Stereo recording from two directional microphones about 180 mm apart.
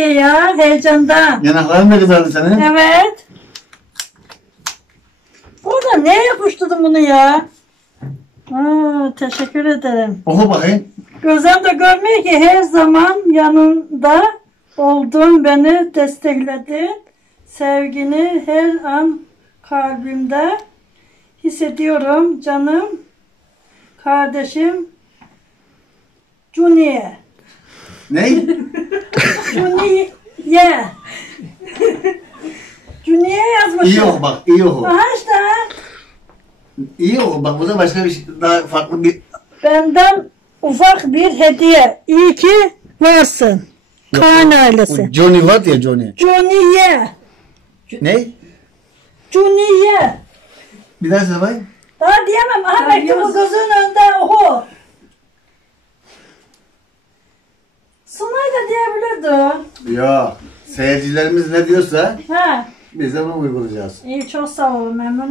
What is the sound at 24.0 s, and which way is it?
Speech, 5° right (ahead or behind).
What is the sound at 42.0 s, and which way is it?
Speech, 55° right (ahead or behind).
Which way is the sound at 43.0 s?
70° right (ahead or behind).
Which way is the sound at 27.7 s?
5° right (ahead or behind).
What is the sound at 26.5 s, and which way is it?
Speech, 10° right (ahead or behind).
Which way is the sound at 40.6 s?
25° right (ahead or behind).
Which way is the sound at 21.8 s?
5° right (ahead or behind).